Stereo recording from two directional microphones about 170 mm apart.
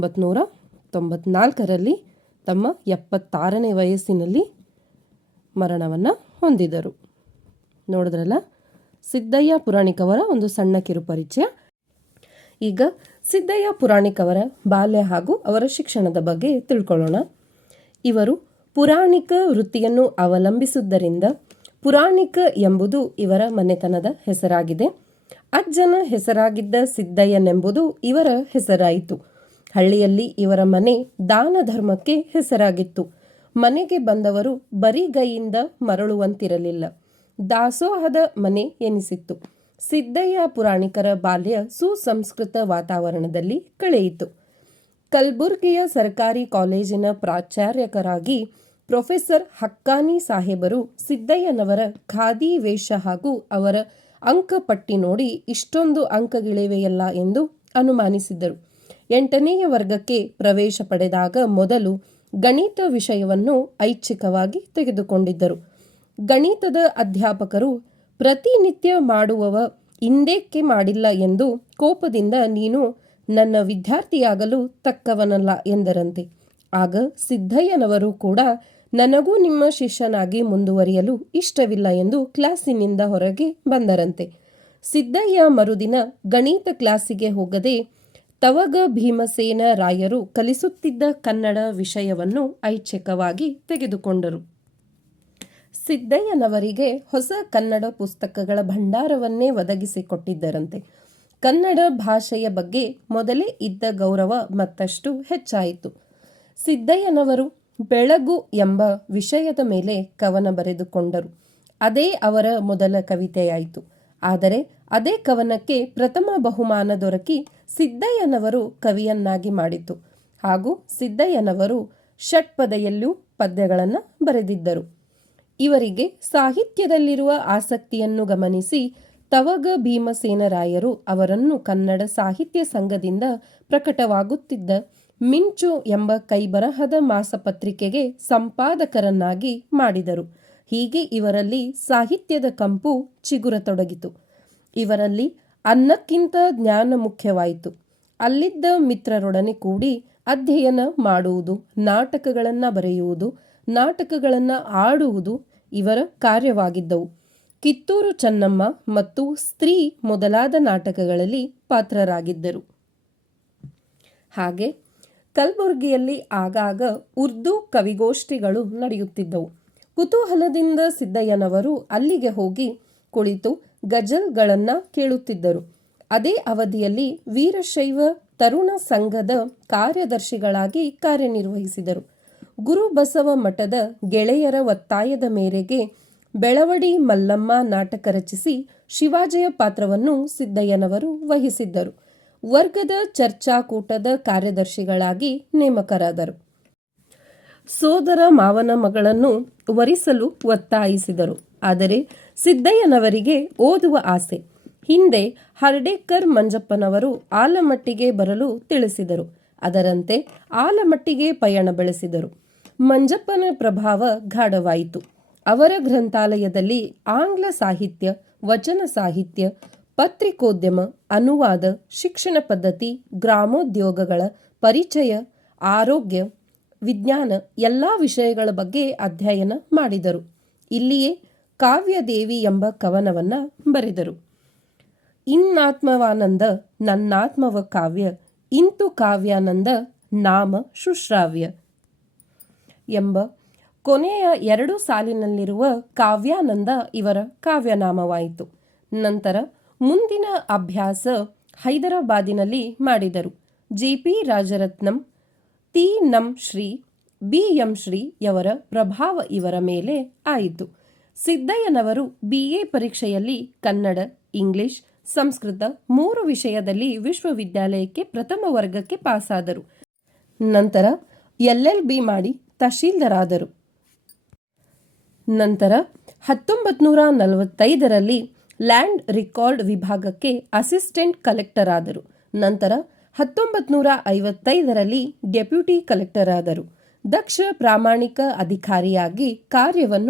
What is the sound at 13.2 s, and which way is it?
A woman's voice, 10° right (ahead or behind).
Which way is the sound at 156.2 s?
20° right (ahead or behind).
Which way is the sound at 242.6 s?
15° right (ahead or behind).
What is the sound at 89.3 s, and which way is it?
Speech, 25° right (ahead or behind).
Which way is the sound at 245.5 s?
15° right (ahead or behind).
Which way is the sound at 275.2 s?
15° right (ahead or behind).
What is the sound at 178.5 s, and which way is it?
A woman's voice, 20° right (ahead or behind).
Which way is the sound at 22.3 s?
15° right (ahead or behind).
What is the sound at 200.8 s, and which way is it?
A woman's voice, 10° right (ahead or behind).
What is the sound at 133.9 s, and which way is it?
A woman's voice, 20° right (ahead or behind).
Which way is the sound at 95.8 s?
10° right (ahead or behind).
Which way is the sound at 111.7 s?
20° right (ahead or behind).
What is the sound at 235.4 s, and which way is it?
A woman's voice, 25° right (ahead or behind).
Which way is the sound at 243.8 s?
10° right (ahead or behind).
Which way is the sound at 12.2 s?
Centre (ahead or behind).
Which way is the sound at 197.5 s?
10° right (ahead or behind).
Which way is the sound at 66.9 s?
20° right (ahead or behind).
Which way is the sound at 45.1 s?
20° right (ahead or behind).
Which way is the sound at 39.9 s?
15° right (ahead or behind).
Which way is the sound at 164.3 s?
5° right (ahead or behind).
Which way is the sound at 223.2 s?
20° right (ahead or behind).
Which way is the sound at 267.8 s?
10° right (ahead or behind).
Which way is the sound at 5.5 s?
25° right (ahead or behind).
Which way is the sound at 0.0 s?
25° right (ahead or behind).